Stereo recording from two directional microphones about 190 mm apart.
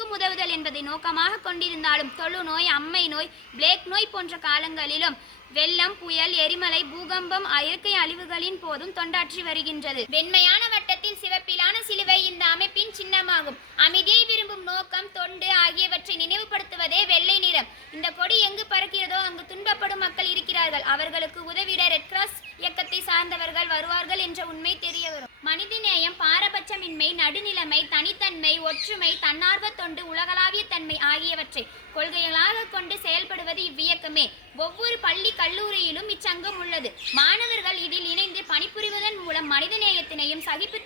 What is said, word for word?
உதவுதல் என்பதை நோக்கமாக கொண்டிருந்தாலும் தொழுநோய், அம்மை நோய், பிளேக் நோய் போன்ற காலங்களிலும் வெள்ளம், புயல், எரிமலை, பூகம்பம், இயற்கை அழிவுகளின் போதும் தொண்டாற்றி வருகின்றது. வெண்மையான வட்டத்தில் சிவப்பிலான சிலுவை இந்த அமைப்பின் சின்னமாகும். அமைதியை விரும்பும் நோக்கம், தொண்டு ஆகியவற்றை நினைவுபடுத்துவதே வெள்ளை நிறம். இந்த கொடி எங்கு பறக்கிறதோ அங்கு துன்பப்படும் மக்கள் இருக்கிறார்கள். அவர்களுக்கு உதவிட ரெட் கிராஸ் இயக்கத்தை சார்ந்தவர்கள் வருவார்கள் என்ற உண்மை தெரிய வரும். மனிதநேயம், பாரபட்சமின்மை, நடுநிலைமை, தனித்தன்மை, ஒற்றுமை, தன்னார்வ தொண்டு, உலகளாவிய தன்மை ஆகியவற்றை கொள்கைகளாக கொண்டு செயல்படுவது இவ்வியக்கமே. ஒவ்வொரு பள்ளி கல்லூரியிலும் இச்சங்கம் உள்ளது. மாணவர்கள் இதில் இணைந்து பணிபுரிவதன் மூலம் மனிதநேயத்தினையும் சகிப்பு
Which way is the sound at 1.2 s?
Centre (ahead or behind).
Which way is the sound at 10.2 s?
25° left (ahead or behind).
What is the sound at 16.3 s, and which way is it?
A woman's voice, 25° left (ahead or behind).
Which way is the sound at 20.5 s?
25° left (ahead or behind).